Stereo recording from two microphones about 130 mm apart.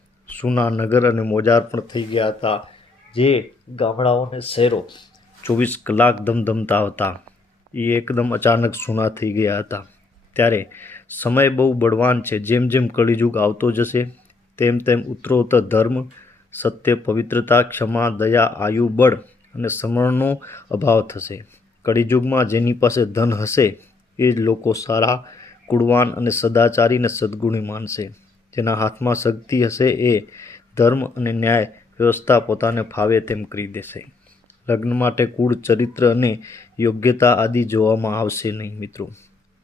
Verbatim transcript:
સૂના નગર અને મોજાર પણ થઈ ગયા હતા, જે ગામડાઓ અને શહેરો ચોવીસ કલાક ધમધમતા હતા એ એકદમ અચાનક સૂના થઈ ગયા હતા. ત્યારે સમય બહુ બળવાન છે. જેમ જેમ કળિયુગ આવતો જશે તેમ તેમ ઉત્તરોત્તર ધર્મ, સત્ય, પવિત્રતા, ક્ષમા, દયા, આયુ, બળ અને સમરણનો અભાવ થશે. કળિયુગમાં જેની પાસે ધન હશે એ જ લોકો સારા, કુળવાન અને સદાચારી અને સદગુણી માનશે. જેના હાથમાં શક્તિ હશે એ ધર્મ અને ન્યાય વ્યવસ્થા પોતાને ફાવે તેમ કરી દેશે. લગ્ન માટે કુળ, ચરિત્ર અને યોગ્યતા આદિ જોવામાં આવશે નહીં મિત્રો.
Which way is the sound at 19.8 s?
15° left (ahead or behind).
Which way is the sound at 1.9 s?
40° left (ahead or behind).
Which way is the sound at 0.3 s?
15° left (ahead or behind).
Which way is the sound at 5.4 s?
15° left (ahead or behind).